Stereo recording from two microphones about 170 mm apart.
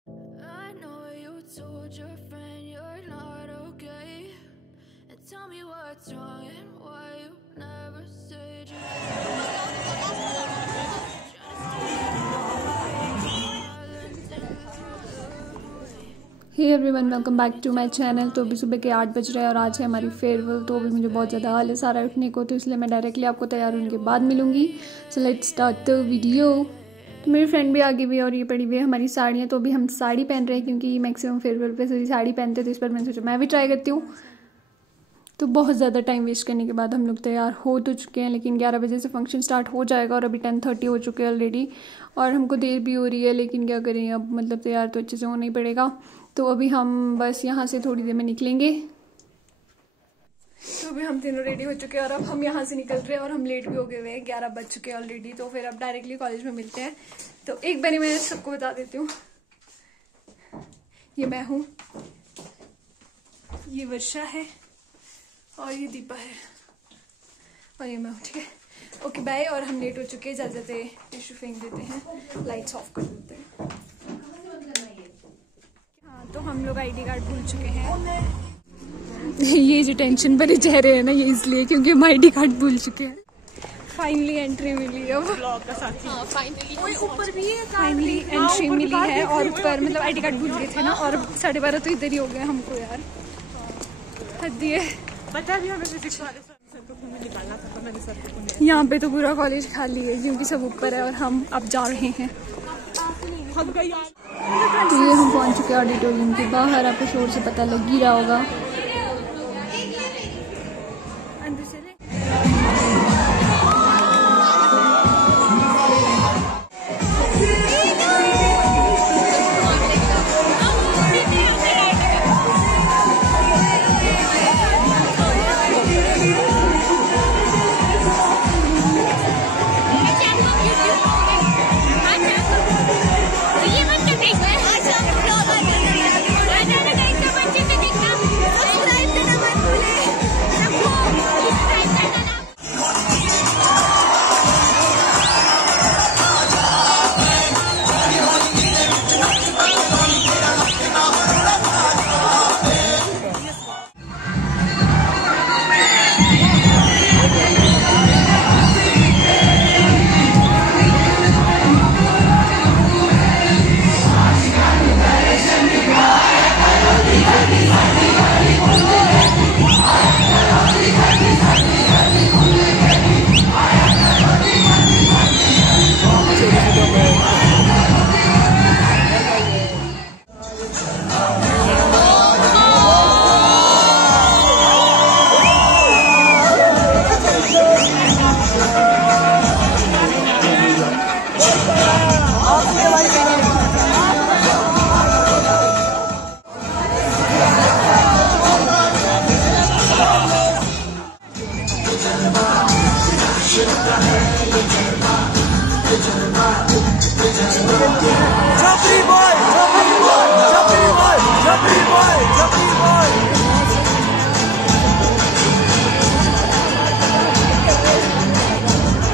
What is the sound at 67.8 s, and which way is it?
Speech, 5° left (ahead or behind).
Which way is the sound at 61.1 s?
5° left (ahead or behind).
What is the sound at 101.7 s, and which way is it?
Speech, centre (ahead or behind).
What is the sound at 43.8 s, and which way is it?
A woman's voice, 25° right (ahead or behind).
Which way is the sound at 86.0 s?
30° left (ahead or behind).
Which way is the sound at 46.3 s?
25° right (ahead or behind).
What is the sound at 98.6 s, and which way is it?
Speech, 15° left (ahead or behind).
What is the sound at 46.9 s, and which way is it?
A woman's voice, 15° right (ahead or behind).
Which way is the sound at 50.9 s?
10° left (ahead or behind).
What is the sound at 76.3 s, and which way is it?
Speech, 10° left (ahead or behind).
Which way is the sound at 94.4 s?
Centre (ahead or behind).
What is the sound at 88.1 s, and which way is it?
A woman's voice, 5° left (ahead or behind).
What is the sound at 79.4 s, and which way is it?
A woman's voice, 25° left (ahead or behind).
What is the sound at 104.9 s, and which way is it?
A woman's voice, 20° right (ahead or behind).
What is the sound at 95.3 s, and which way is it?
Speech, 10° left (ahead or behind).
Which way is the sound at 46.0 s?
15° right (ahead or behind).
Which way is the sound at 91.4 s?
5° left (ahead or behind).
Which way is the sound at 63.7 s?
10° right (ahead or behind).